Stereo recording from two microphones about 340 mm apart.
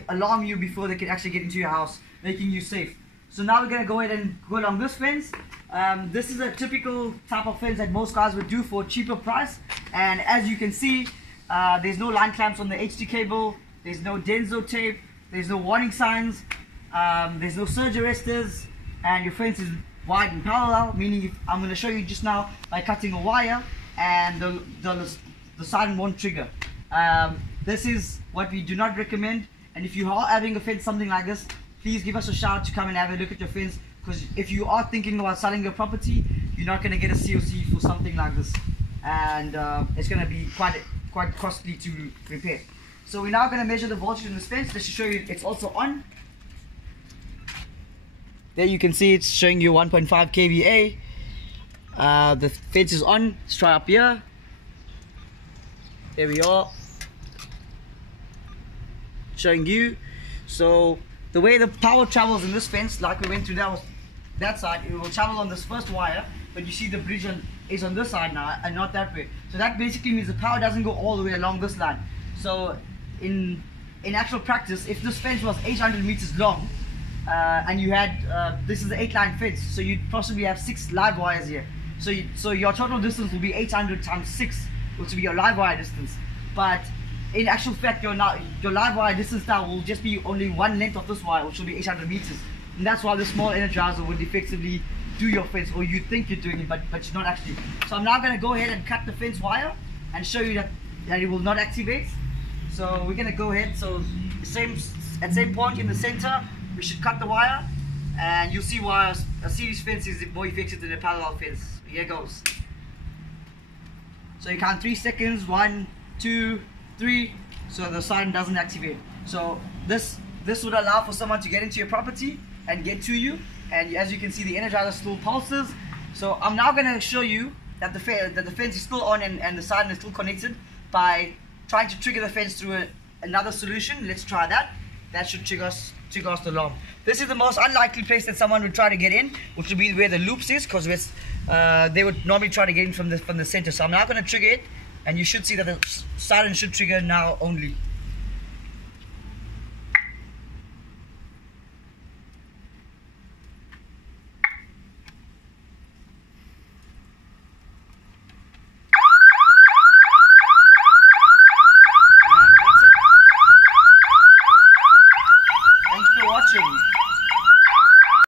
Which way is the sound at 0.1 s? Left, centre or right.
Centre.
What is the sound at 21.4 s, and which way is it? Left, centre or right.
Speech, centre.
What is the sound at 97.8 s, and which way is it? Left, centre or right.
A man's voice, centre.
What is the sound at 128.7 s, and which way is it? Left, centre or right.
A man's voice, centre.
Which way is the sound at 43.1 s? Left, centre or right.
Centre.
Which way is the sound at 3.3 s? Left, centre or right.
Centre.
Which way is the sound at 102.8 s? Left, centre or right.
Centre.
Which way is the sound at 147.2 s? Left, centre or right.
Right.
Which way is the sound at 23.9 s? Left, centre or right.
Centre.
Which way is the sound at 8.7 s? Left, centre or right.
Centre.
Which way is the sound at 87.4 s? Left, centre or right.
Centre.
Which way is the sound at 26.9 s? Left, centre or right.
Centre.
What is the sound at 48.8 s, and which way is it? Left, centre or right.
Speech, left.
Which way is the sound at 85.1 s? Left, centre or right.
Centre.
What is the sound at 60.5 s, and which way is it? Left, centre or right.
Speech, left.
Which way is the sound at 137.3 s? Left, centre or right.
Centre.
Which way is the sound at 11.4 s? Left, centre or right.
Centre.